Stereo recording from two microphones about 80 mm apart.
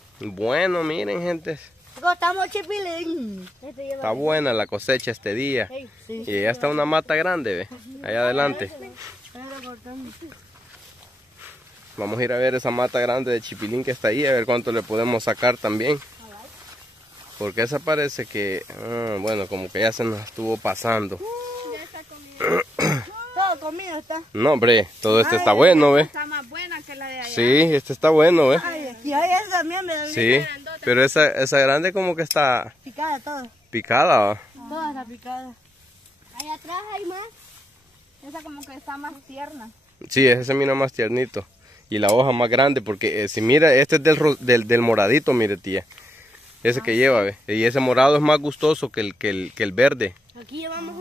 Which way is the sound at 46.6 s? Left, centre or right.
Centre.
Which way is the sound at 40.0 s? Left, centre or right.
Right.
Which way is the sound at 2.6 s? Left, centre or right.
Centre.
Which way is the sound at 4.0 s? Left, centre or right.
Right.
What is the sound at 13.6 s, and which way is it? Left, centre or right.
Speech, right.